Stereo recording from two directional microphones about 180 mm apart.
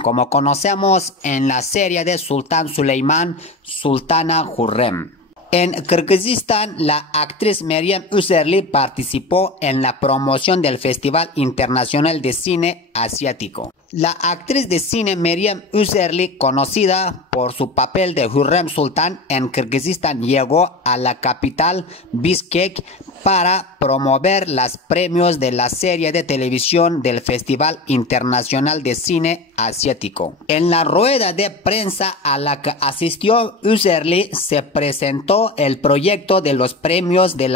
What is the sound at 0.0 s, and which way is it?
Speech, 40° left (ahead or behind).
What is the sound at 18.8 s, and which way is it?
A man's voice, 35° left (ahead or behind).